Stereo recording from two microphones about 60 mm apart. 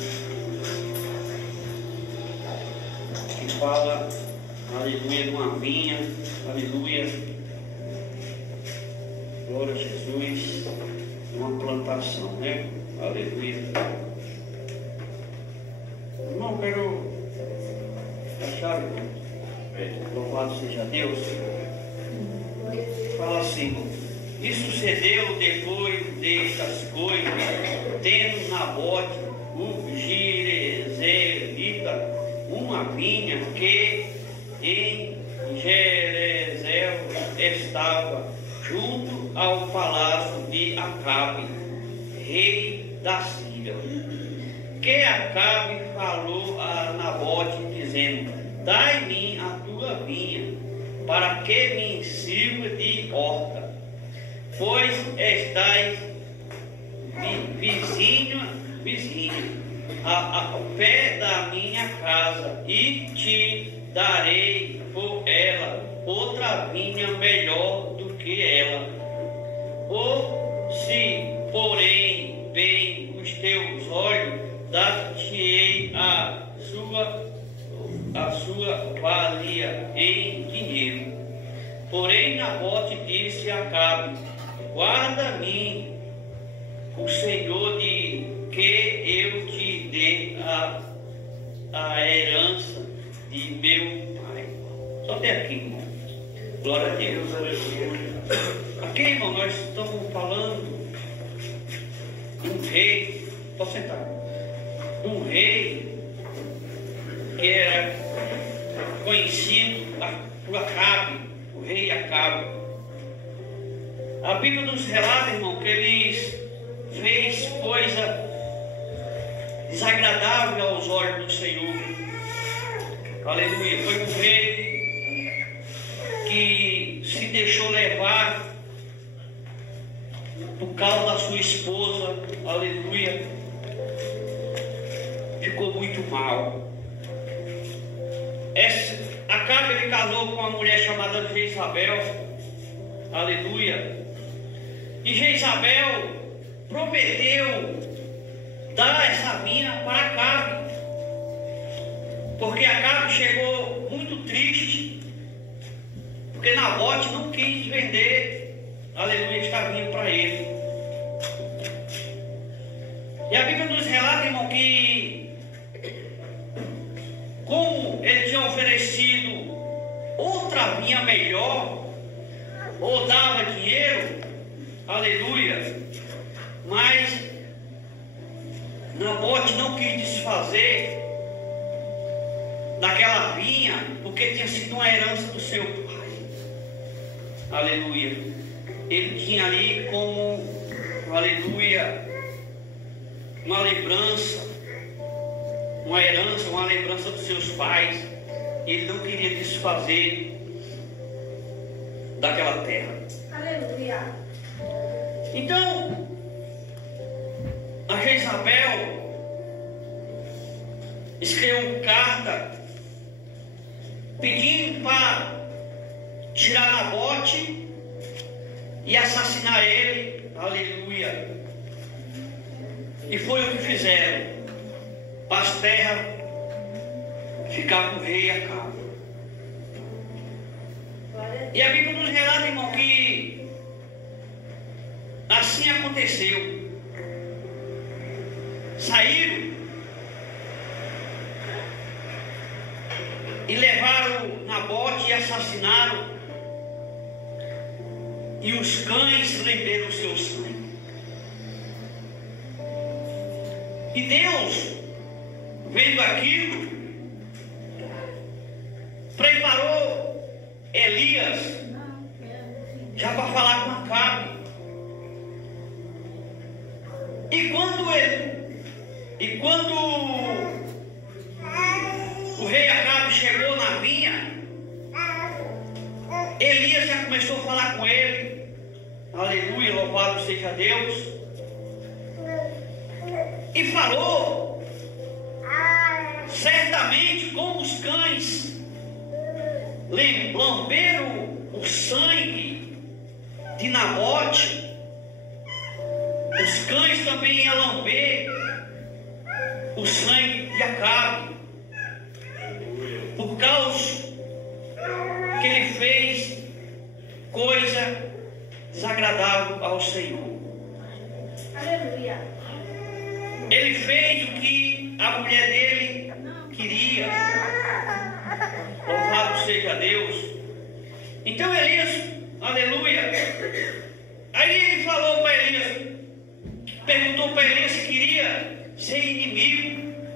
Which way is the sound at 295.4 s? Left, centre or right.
Left.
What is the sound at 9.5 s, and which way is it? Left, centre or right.
A man's voice, left.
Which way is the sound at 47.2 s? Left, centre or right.
Left.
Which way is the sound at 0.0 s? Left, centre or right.
Left.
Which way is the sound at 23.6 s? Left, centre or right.
Left.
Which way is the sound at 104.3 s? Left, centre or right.
Left.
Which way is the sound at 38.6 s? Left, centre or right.
Left.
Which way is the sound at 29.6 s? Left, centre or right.
Left.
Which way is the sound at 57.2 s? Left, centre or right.
Left.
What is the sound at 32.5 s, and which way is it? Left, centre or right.
A man's voice, left.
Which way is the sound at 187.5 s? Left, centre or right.
Left.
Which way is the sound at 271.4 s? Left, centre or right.
Left.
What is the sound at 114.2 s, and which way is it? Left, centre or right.
A man's voice, left.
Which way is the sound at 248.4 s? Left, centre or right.
Left.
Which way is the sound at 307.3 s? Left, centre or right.
Left.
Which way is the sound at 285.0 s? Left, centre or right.
Left.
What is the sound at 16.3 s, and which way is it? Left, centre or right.
A man's voice, left.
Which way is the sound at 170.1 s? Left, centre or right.
Left.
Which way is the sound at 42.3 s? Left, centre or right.
Left.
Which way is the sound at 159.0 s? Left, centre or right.
Left.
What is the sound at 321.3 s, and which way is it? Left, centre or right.
A man's voice, left.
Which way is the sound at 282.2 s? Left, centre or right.
Left.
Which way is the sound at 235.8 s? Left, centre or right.
Left.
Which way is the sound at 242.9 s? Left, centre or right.
Left.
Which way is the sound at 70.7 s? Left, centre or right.
Left.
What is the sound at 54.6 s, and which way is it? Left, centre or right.
A man's voice, left.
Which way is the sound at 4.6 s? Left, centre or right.
Left.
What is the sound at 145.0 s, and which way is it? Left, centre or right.
A woman's voice, left.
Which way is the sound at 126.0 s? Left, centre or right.
Left.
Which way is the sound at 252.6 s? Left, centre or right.
Left.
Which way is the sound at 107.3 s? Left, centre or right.
Left.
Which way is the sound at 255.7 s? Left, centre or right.
Left.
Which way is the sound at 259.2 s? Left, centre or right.
Left.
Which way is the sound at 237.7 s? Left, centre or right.
Left.